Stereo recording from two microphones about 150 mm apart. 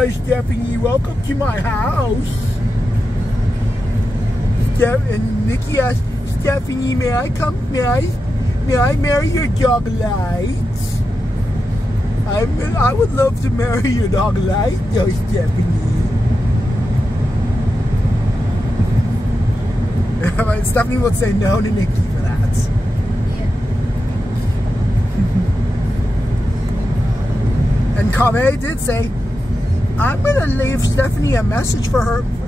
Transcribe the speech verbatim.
Stephanie, welcome to my house. Steph and Nikki asked, Stephanie, may I come? May I? May I marry your dog Light? I mean, I would love to marry your dog Light, though, Stephanie. Stephanie would say no to Nikki for that. Yeah. And Kame did say, I'm gonna leave Stephanie a message for her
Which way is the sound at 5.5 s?
15° left (ahead or behind).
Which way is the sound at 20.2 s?
15° left (ahead or behind).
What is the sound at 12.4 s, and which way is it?
Speech, 15° left (ahead or behind).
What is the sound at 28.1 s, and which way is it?
Speech, 15° left (ahead or behind).